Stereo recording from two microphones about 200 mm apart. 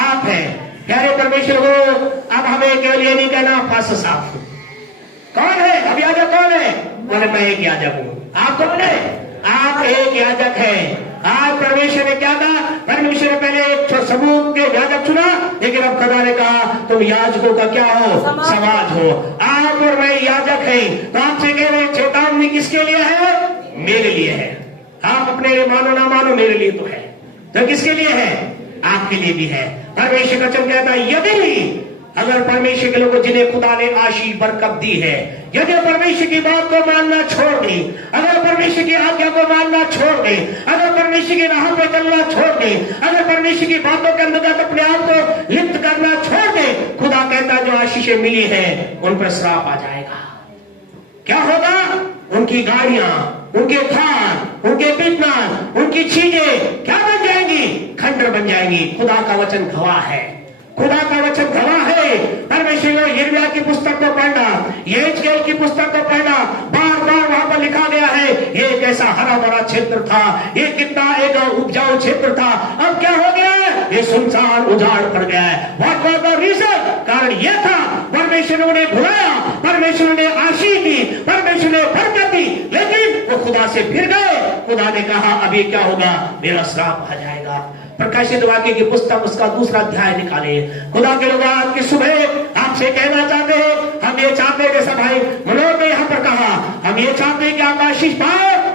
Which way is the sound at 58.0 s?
45° right (ahead or behind).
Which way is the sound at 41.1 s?
45° right (ahead or behind).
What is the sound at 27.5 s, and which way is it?
A man's voice, 45° right (ahead or behind).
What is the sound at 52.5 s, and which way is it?
A man's voice, 45° right (ahead or behind).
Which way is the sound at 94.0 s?
45° right (ahead or behind).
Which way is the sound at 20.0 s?
45° right (ahead or behind).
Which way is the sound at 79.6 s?
45° right (ahead or behind).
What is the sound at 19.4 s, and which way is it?
A man's voice, 45° right (ahead or behind).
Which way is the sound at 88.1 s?
45° right (ahead or behind).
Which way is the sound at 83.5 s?
45° right (ahead or behind).